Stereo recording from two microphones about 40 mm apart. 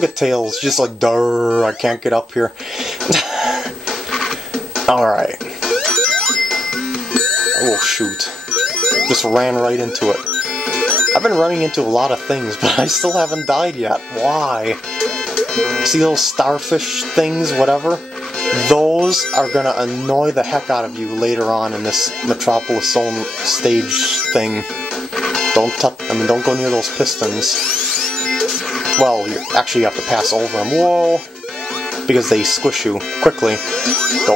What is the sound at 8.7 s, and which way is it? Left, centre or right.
Music, centre.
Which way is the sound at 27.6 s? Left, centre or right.
Centre.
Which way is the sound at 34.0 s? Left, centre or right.
Centre.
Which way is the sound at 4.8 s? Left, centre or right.
Centre.